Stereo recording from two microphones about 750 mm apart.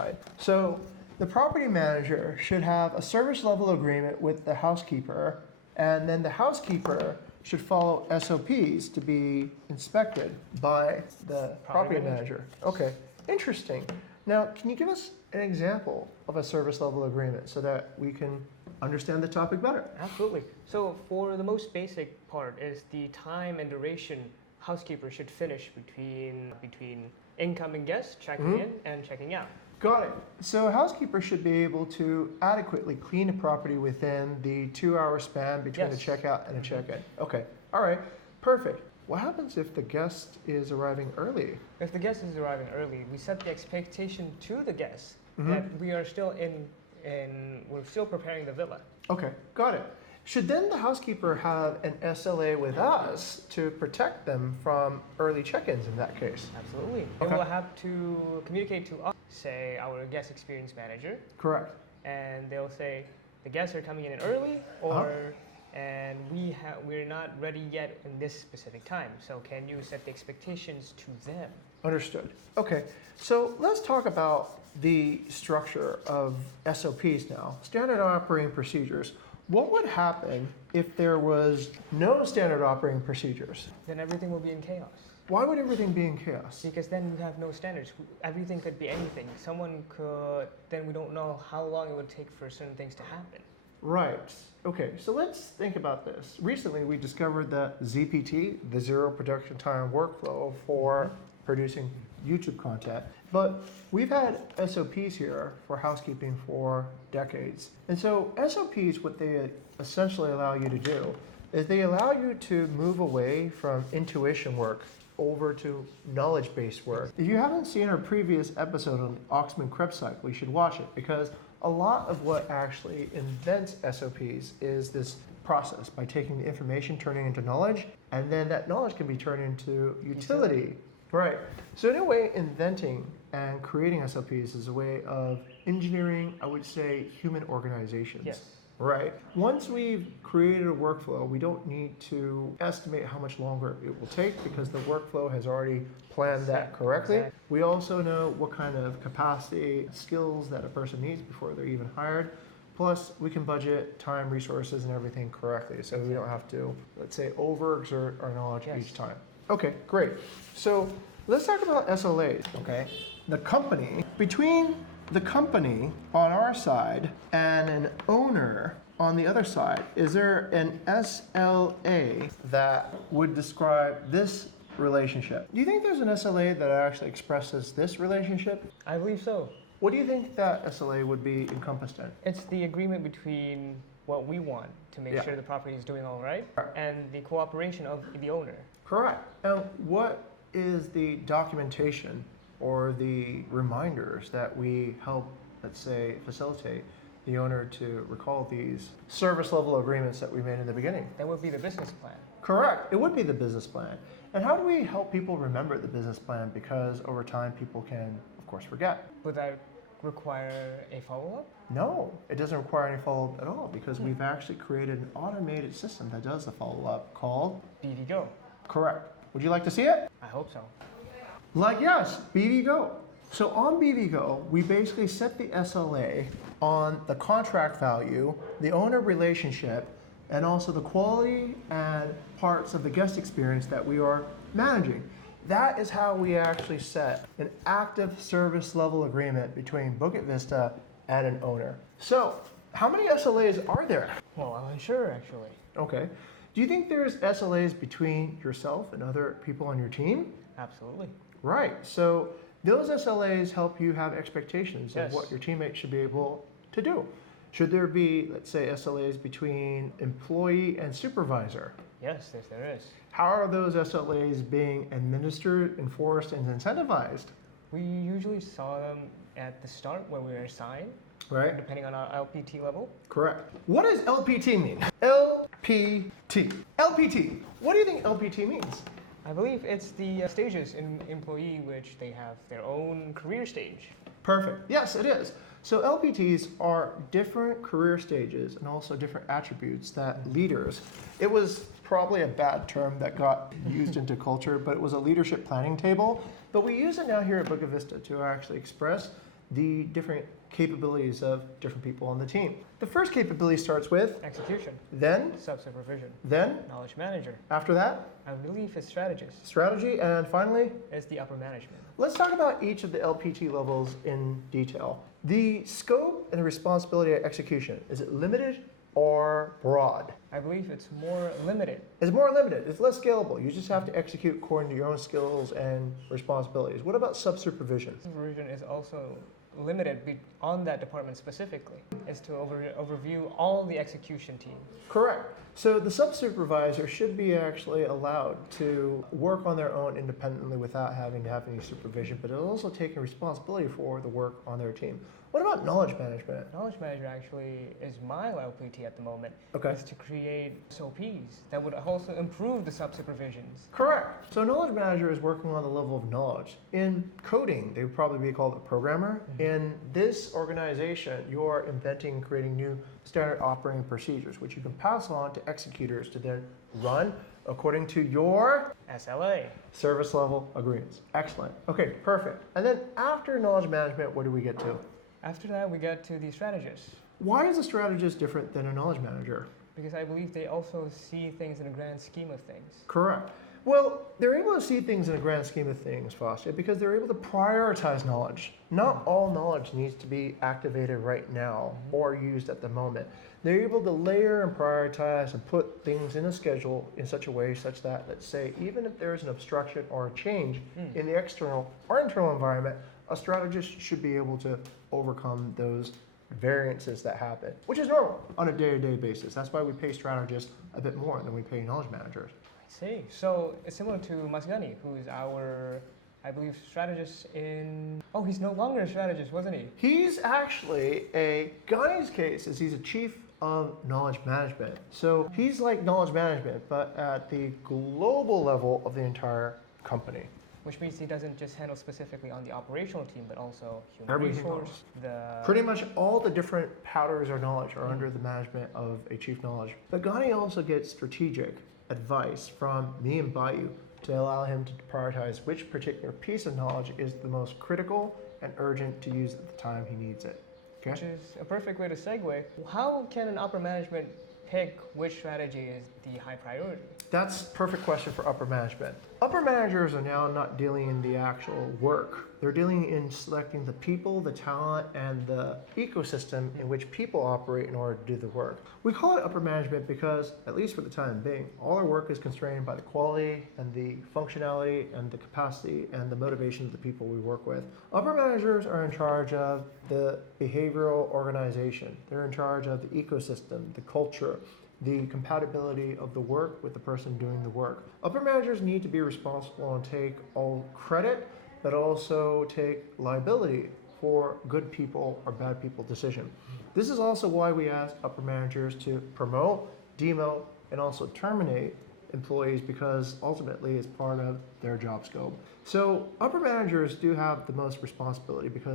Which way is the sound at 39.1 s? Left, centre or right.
Left.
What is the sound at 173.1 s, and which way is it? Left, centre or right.
Speech, left.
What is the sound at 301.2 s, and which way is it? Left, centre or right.
Speech, left.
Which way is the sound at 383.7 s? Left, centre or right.
Left.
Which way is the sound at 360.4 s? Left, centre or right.
Left.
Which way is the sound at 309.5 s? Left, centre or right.
Left.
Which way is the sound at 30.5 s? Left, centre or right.
Left.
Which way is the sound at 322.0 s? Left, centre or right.
Left.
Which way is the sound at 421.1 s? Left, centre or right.
Left.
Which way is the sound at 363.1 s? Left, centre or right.
Left.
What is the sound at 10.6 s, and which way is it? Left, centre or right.
Speech, left.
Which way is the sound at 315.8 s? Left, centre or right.
Left.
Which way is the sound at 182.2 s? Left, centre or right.
Right.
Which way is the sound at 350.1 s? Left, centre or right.
Right.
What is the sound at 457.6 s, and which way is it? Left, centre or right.
Speech, left.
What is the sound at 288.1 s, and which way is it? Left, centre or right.
Speech, left.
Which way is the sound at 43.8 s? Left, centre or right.
Right.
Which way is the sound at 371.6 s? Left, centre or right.
Left.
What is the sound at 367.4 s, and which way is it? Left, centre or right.
A man's voice, left.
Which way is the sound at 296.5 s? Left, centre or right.
Left.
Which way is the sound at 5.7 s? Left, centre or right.
Left.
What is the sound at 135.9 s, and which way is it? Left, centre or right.
Speech, left.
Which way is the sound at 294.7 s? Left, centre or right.
Left.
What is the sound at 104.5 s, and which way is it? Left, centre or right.
Speech, left.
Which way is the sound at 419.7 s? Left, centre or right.
Left.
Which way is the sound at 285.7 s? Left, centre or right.
Left.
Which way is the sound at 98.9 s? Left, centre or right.
Left.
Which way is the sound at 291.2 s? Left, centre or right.
Left.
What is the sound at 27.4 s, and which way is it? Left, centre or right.
Speech, right.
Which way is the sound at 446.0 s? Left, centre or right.
Left.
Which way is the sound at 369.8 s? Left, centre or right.
Left.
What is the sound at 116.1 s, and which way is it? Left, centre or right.
Speech, left.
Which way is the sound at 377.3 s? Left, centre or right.
Left.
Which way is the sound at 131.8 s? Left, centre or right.
Left.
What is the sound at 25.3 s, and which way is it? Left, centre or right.
Speech, right.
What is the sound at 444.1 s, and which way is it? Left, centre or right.
Speech, left.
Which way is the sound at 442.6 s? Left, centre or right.
Left.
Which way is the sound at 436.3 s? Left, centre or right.
Left.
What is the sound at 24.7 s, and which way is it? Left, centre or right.
Speech, right.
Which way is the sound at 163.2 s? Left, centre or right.
Left.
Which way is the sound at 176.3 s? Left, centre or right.
Left.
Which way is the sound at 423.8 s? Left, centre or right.
Left.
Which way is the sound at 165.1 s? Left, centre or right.
Left.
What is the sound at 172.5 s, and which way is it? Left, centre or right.
Speech, left.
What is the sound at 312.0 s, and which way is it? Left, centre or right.
Speech, left.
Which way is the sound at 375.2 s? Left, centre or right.
Right.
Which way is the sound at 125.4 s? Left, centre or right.
Left.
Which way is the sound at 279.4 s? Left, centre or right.
Right.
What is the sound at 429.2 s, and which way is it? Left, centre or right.
Speech, left.